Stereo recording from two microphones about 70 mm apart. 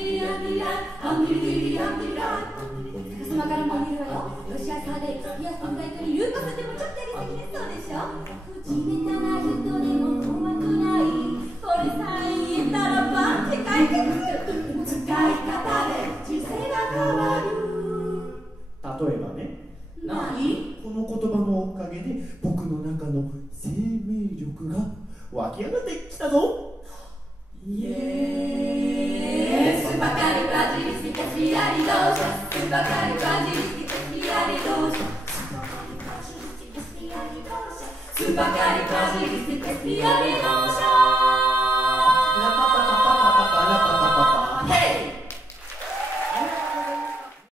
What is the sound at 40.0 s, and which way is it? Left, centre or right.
Choir, centre.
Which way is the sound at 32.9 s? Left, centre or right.
Centre.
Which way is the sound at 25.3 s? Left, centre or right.
Centre.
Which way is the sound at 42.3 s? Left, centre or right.
Centre.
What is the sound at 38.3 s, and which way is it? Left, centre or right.
A capella, centre.